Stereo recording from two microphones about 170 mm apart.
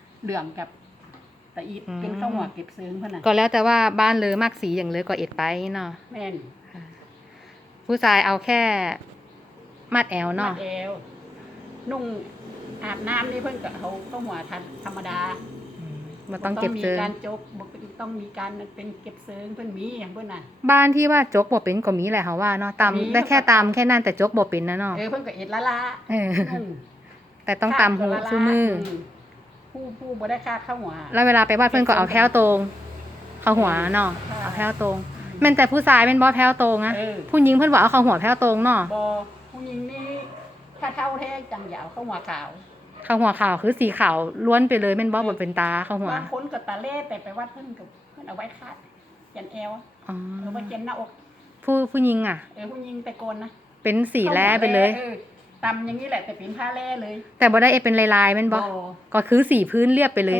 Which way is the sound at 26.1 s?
15° right (ahead or behind).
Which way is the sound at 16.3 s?
10° right (ahead or behind).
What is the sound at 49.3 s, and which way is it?
A woman's voice, 5° right (ahead or behind).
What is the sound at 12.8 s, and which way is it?
A woman's voice, 10° right (ahead or behind).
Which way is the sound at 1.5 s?
Centre (ahead or behind).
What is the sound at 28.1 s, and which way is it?
A woman's voice, centre (ahead or behind).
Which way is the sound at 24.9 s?
Centre (ahead or behind).